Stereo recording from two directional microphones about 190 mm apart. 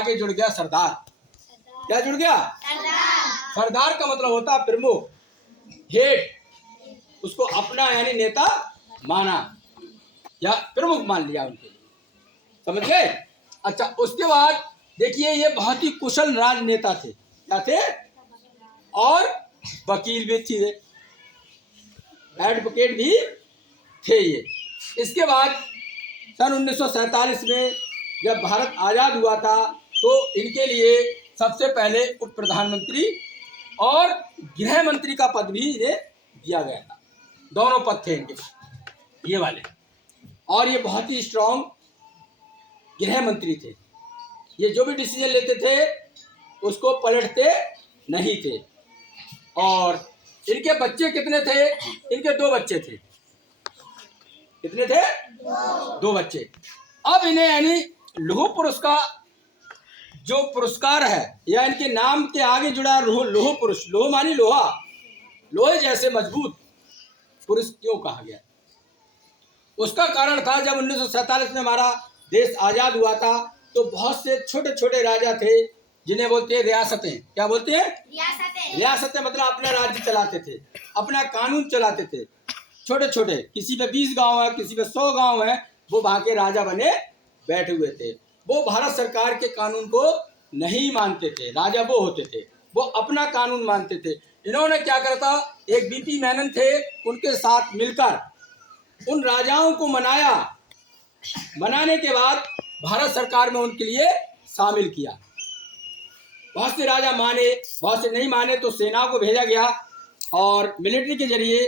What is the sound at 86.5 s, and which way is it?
Speech, 10° left (ahead or behind).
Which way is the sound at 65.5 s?
35° left (ahead or behind).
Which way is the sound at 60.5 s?
5° right (ahead or behind).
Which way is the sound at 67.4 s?
30° left (ahead or behind).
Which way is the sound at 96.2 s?
15° left (ahead or behind).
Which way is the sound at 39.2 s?
10° left (ahead or behind).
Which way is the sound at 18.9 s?
25° left (ahead or behind).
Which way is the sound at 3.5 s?
30° left (ahead or behind).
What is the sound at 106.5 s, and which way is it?
A man's voice, 35° left (ahead or behind).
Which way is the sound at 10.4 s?
25° left (ahead or behind).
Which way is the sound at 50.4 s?
10° left (ahead or behind).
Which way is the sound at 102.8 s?
30° left (ahead or behind).